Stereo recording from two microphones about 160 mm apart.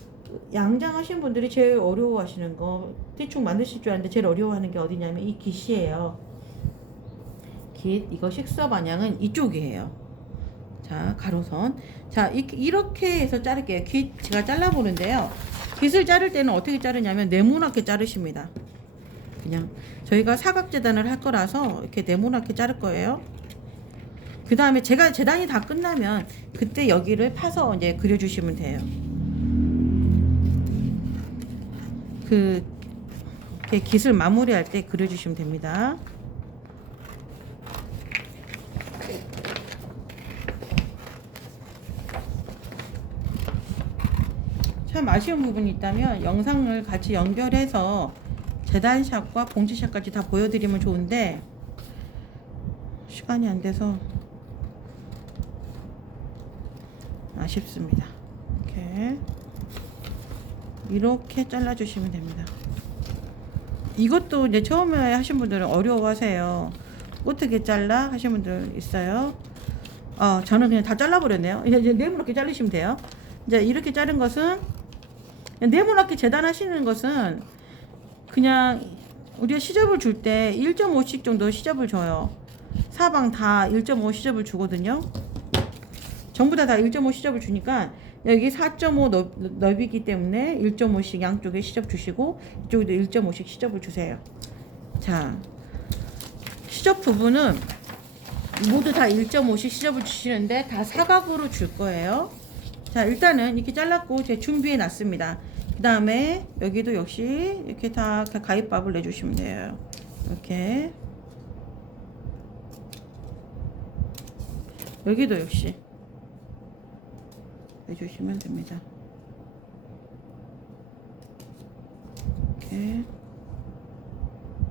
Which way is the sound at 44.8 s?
75° right (ahead or behind).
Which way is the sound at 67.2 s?
75° right (ahead or behind).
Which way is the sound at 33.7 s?
90° right.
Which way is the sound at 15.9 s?
90° right.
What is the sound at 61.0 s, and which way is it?
A woman's voice, 65° right (ahead or behind).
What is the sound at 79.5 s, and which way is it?
Speech, 90° right.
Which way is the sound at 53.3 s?
65° right (ahead or behind).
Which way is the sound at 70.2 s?
85° right.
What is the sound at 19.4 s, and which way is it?
A woman's voice, 85° right.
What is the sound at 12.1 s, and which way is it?
A woman's voice, 90° right.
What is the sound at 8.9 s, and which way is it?
A woman's voice, 90° right.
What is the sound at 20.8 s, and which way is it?
A woman's voice, 90° right.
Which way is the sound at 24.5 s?
90° right.